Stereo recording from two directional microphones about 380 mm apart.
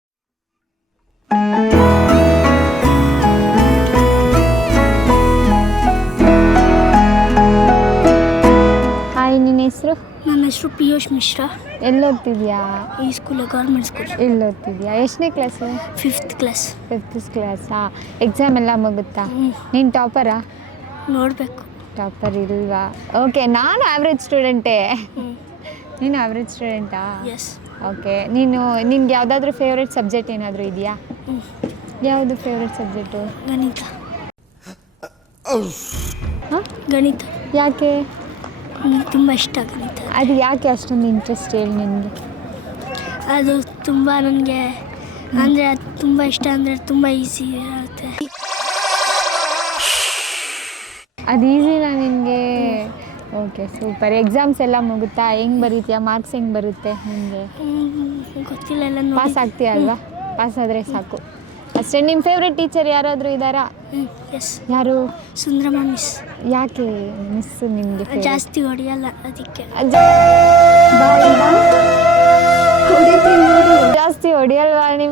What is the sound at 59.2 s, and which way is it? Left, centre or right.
A woman's voice, centre.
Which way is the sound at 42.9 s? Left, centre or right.
Left.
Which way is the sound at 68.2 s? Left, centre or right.
Left.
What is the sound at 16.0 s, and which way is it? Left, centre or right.
Speech, left.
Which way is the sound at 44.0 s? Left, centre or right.
Left.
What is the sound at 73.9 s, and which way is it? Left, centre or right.
A woman's voice, centre.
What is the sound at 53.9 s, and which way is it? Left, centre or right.
A woman's voice, right.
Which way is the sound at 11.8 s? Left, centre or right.
Centre.